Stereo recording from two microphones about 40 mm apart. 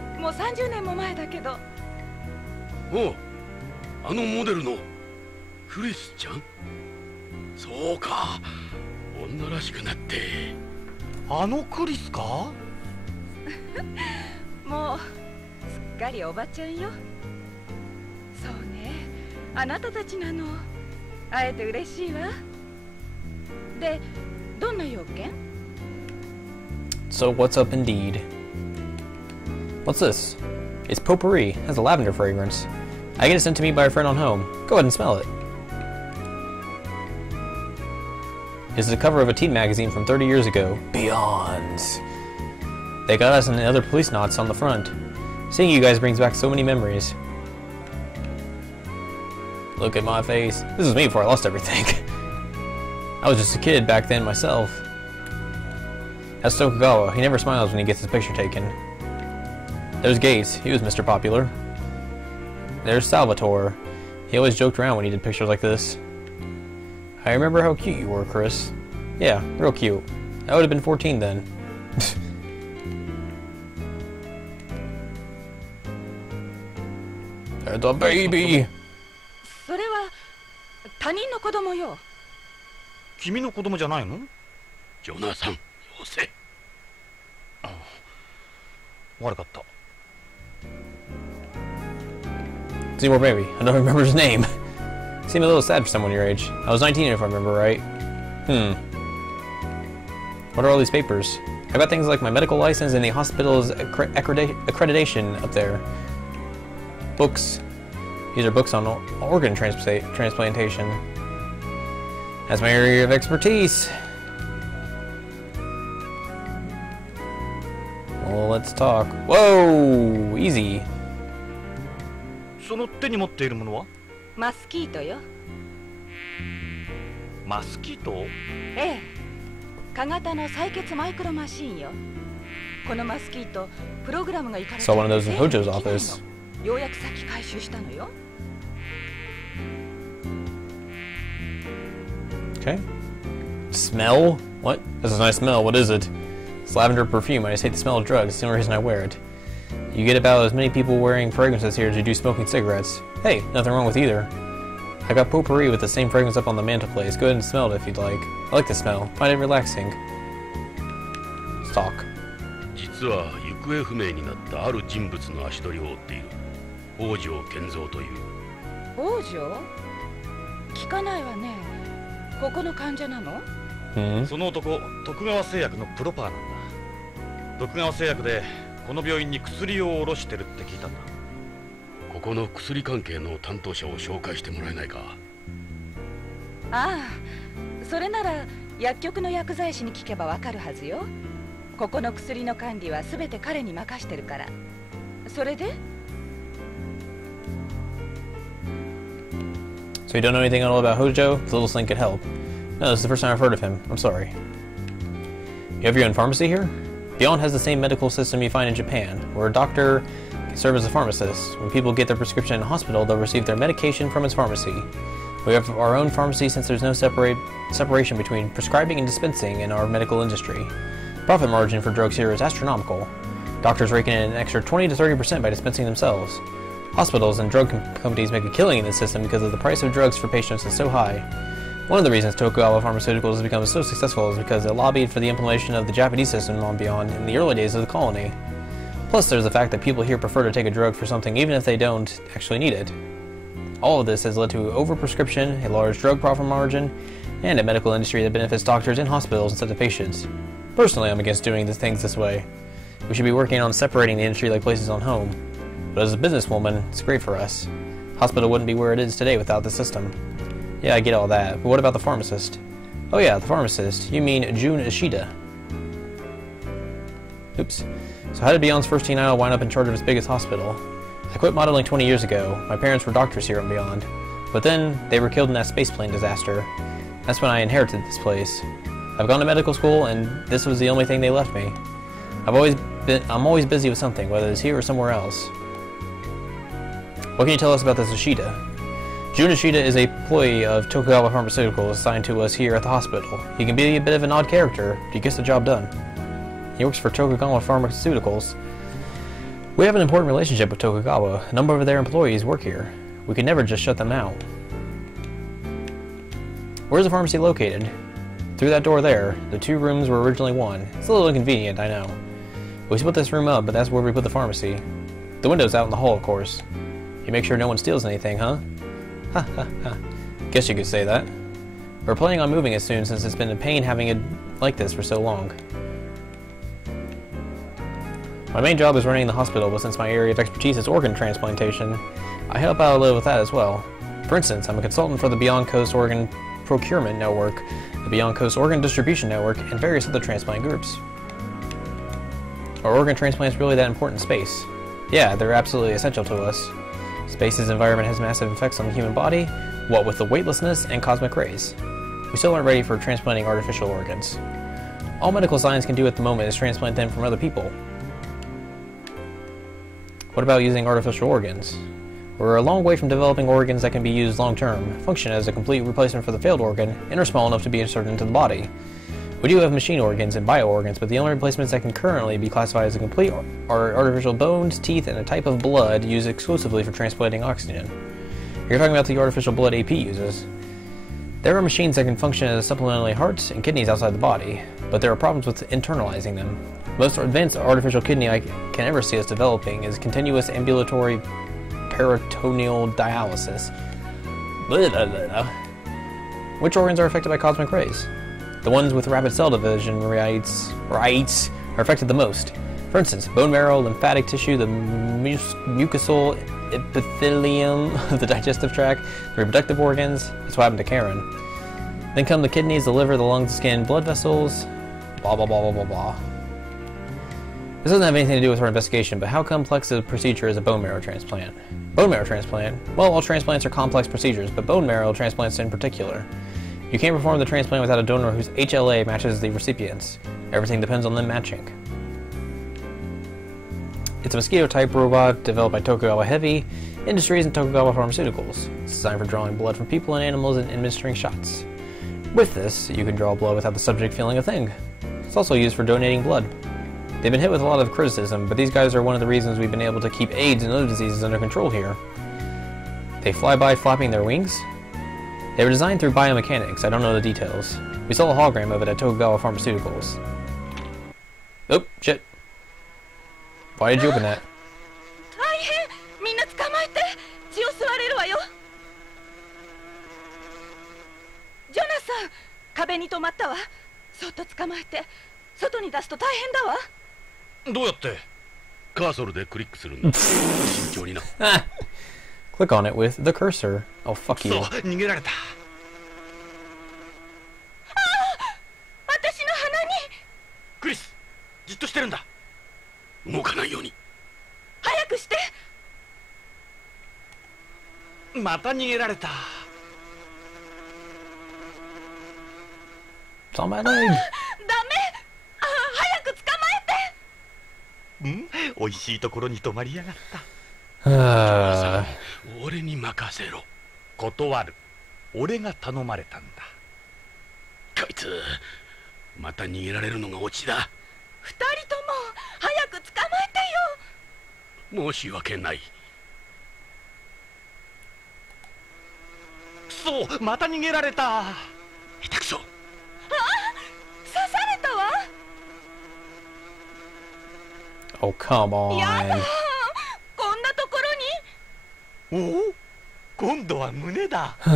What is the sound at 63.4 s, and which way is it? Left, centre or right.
Speech, centre.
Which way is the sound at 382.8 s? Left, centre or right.
Centre.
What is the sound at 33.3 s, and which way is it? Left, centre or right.
Speech, centre.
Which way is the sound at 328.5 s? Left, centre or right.
Centre.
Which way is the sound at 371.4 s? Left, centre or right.
Left.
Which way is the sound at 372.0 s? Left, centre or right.
Centre.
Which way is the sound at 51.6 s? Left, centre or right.
Centre.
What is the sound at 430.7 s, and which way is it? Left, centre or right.
Speech, centre.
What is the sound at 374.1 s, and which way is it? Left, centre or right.
Speech, centre.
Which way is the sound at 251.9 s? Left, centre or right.
Centre.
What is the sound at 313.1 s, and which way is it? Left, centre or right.
Speech, centre.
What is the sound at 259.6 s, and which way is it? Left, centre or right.
Speech, centre.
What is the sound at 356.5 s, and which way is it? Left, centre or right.
Speech, centre.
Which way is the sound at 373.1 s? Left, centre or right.
Centre.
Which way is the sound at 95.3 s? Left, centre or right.
Centre.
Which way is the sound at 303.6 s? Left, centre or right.
Left.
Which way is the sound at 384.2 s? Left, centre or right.
Centre.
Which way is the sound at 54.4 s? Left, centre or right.
Centre.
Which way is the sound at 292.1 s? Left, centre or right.
Centre.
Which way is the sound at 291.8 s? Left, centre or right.
Left.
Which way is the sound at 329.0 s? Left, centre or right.
Centre.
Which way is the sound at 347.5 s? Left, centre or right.
Centre.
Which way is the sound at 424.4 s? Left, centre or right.
Centre.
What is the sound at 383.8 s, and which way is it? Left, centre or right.
Speech, left.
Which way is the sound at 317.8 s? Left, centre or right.
Centre.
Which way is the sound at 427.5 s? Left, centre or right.
Centre.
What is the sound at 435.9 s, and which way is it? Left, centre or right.
Speech, left.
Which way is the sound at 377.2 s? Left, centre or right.
Centre.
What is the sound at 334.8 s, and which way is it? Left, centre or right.
Speech, centre.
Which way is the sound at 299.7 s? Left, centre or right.
Centre.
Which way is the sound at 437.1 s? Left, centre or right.
Centre.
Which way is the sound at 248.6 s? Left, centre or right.
Centre.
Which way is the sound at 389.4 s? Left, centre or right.
Centre.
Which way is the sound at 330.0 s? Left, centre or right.
Centre.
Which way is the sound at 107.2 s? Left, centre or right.
Left.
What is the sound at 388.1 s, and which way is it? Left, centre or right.
Speech, left.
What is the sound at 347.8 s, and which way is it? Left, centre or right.
Speech, centre.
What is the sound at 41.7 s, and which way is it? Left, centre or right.
Speech, centre.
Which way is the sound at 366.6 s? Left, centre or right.
Centre.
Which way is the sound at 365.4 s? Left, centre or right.
Centre.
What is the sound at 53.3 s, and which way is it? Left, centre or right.
Speech, centre.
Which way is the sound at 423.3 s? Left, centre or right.
Centre.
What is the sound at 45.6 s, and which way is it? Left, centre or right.
Speech, centre.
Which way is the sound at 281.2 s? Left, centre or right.
Centre.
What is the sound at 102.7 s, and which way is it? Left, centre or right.
Speech, centre.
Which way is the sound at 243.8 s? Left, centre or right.
Centre.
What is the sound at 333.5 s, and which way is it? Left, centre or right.
Speech, centre.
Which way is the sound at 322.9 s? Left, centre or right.
Centre.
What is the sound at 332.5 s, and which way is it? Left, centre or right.
Speech, centre.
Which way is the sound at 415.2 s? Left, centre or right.
Centre.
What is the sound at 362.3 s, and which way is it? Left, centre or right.
Speech, centre.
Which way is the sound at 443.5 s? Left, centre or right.
Left.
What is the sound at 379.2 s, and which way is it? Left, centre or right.
Speech, left.